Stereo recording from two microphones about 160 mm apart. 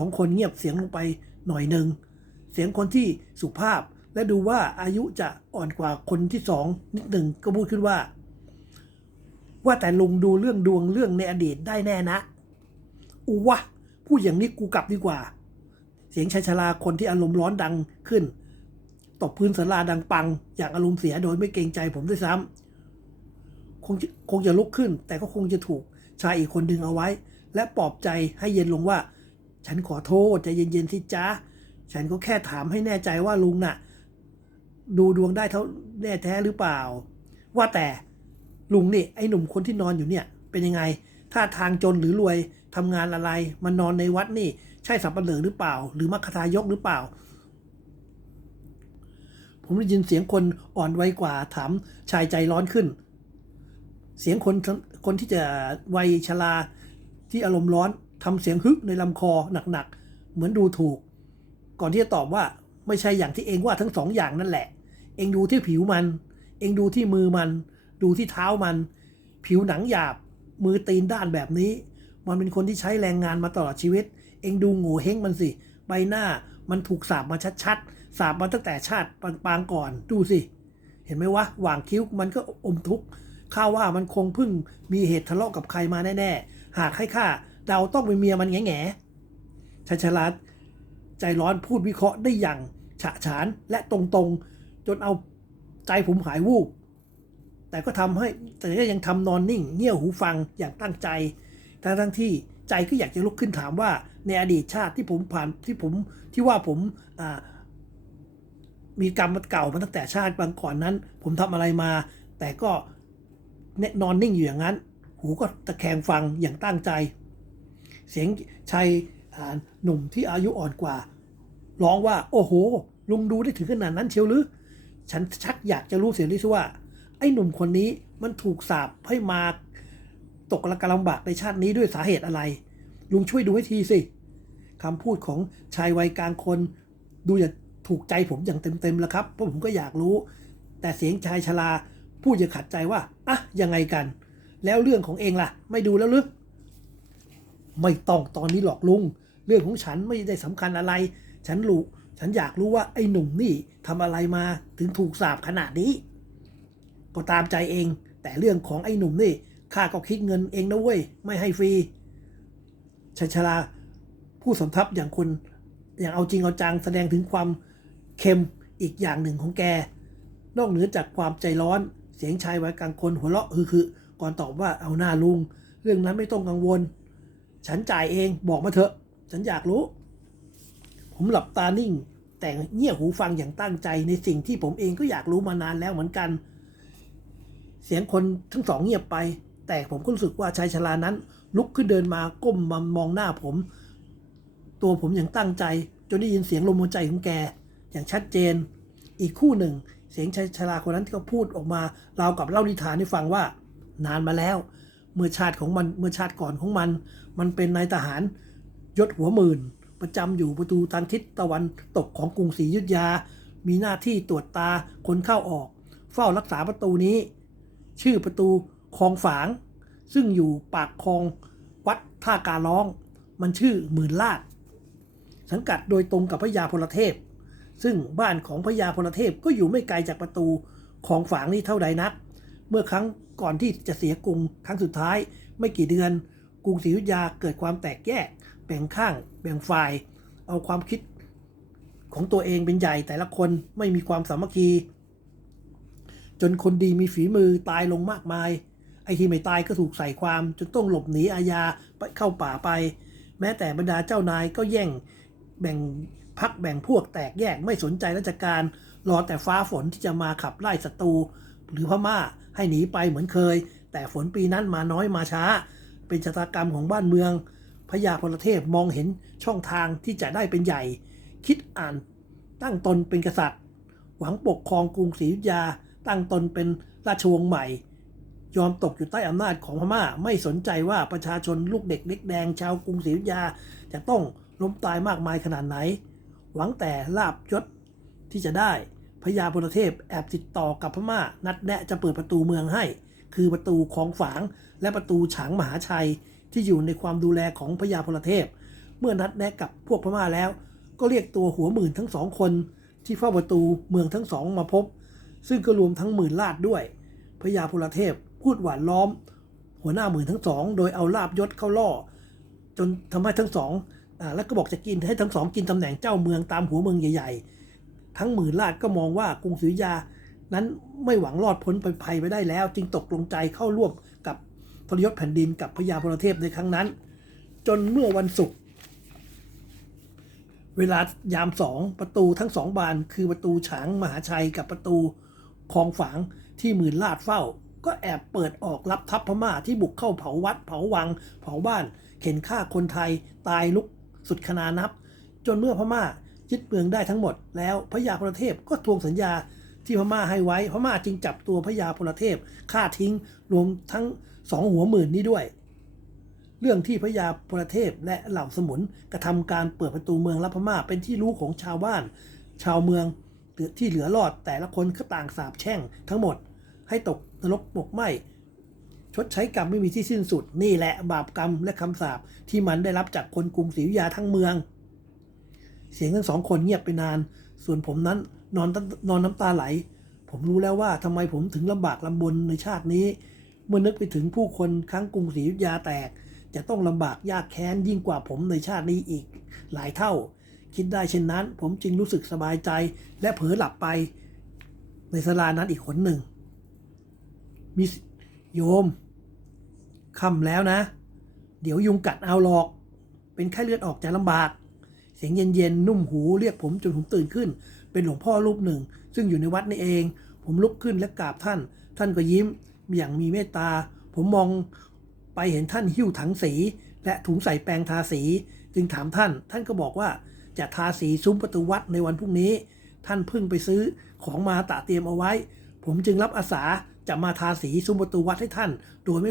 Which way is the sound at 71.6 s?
15° right (ahead or behind).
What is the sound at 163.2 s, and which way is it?
Speech, 20° right (ahead or behind).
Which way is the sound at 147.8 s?
20° right (ahead or behind).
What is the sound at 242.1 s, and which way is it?
Speech, 20° right (ahead or behind).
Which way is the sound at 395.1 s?
20° right (ahead or behind).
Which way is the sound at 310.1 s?
15° right (ahead or behind).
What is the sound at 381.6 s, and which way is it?
Speech, 20° right (ahead or behind).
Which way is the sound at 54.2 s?
20° right (ahead or behind).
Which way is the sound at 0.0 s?
15° right (ahead or behind).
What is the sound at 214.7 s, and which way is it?
A woman's voice, 20° right (ahead or behind).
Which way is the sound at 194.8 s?
20° right (ahead or behind).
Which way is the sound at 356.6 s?
20° right (ahead or behind).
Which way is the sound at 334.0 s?
20° right (ahead or behind).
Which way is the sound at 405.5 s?
15° right (ahead or behind).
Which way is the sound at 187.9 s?
20° right (ahead or behind).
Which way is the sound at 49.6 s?
20° right (ahead or behind).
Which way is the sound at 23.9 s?
15° right (ahead or behind).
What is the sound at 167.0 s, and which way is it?
Speech, 20° right (ahead or behind).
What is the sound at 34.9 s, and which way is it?
A woman's voice, 20° right (ahead or behind).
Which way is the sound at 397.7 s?
20° right (ahead or behind).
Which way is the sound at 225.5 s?
20° right (ahead or behind).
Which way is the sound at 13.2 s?
15° right (ahead or behind).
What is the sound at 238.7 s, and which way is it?
Speech, 15° right (ahead or behind).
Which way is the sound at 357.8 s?
20° right (ahead or behind).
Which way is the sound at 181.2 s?
20° right (ahead or behind).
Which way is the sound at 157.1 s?
20° right (ahead or behind).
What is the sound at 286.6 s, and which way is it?
A woman's voice, 20° right (ahead or behind).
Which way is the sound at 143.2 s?
20° right (ahead or behind).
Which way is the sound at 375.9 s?
20° right (ahead or behind).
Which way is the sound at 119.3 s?
20° right (ahead or behind).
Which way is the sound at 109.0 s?
20° right (ahead or behind).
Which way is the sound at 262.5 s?
20° right (ahead or behind).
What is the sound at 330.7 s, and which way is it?
Speech, 20° right (ahead or behind).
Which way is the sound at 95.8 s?
20° right (ahead or behind).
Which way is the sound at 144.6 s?
20° right (ahead or behind).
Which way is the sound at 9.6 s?
15° right (ahead or behind).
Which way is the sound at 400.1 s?
15° right (ahead or behind).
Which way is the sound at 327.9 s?
20° right (ahead or behind).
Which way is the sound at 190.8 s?
20° right (ahead or behind).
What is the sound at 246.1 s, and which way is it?
Speech, 20° right (ahead or behind).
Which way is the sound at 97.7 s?
20° right (ahead or behind).